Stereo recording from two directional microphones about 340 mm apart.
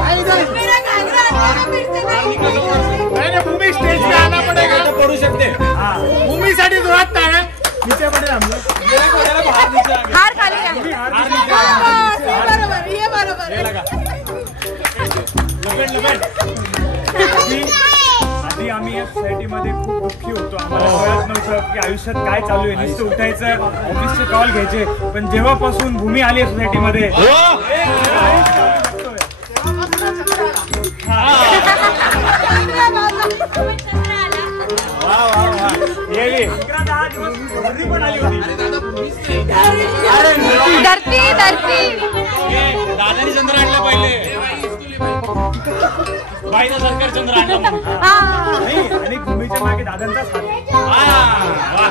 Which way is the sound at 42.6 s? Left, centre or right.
Centre.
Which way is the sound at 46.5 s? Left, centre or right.
Right.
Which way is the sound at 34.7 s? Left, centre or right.
Centre.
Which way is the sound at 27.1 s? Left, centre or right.
Right.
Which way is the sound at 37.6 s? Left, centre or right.
Centre.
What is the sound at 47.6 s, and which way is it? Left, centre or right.
Speech, centre.